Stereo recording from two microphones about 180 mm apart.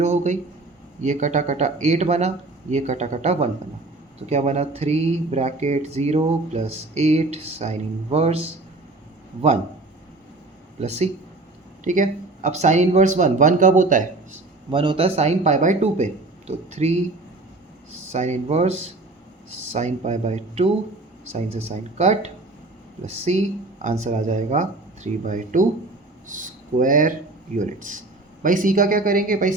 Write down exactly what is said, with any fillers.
हो गई, ये कटा कटा एट बना, ये कटा कटा वन बना, तो क्या बना three bracket zero plus eight sine inverse one plus सी। ठीक है, अब साइन इनवर्स वन, वन कब होता है, वन होता है साइन पाई बाय टू पे, तो three sine inverse sine pi by two, sign से साइन कट प्लस सी, आंसर आ जाएगा three by two square units. भाई सी का क्या करेंगे भाई,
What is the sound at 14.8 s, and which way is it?
Speech, 30° right (ahead or behind).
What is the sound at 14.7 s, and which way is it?
Speech, 25° right (ahead or behind).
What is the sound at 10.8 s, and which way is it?
Speech, 35° right (ahead or behind).